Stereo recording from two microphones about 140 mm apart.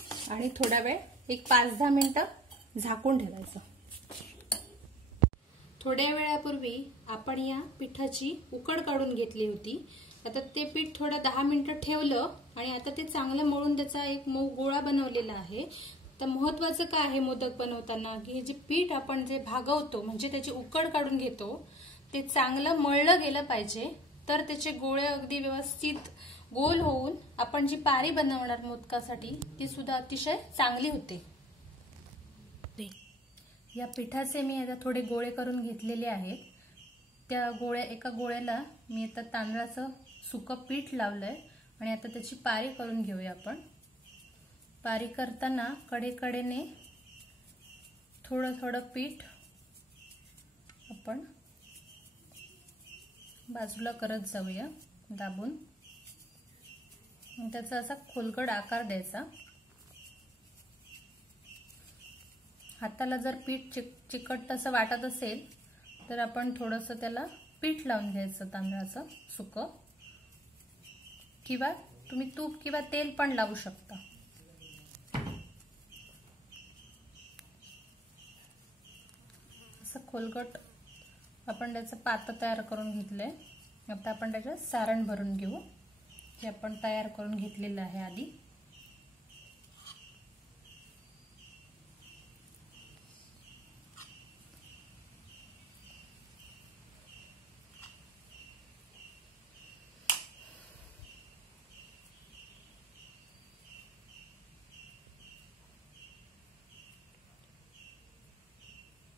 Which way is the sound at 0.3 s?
65° right (ahead or behind).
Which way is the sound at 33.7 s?
10° left (ahead or behind).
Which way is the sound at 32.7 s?
Centre (ahead or behind).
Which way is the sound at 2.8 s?
50° right (ahead or behind).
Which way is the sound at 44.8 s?
10° left (ahead or behind).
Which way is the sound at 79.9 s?
10° left (ahead or behind).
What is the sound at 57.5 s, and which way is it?
A woman's voice, 10° left (ahead or behind).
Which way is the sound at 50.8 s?
5° left (ahead or behind).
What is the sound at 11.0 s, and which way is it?
A woman's voice, 45° left (ahead or behind).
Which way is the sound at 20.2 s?
45° left (ahead or behind).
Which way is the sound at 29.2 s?
40° left (ahead or behind).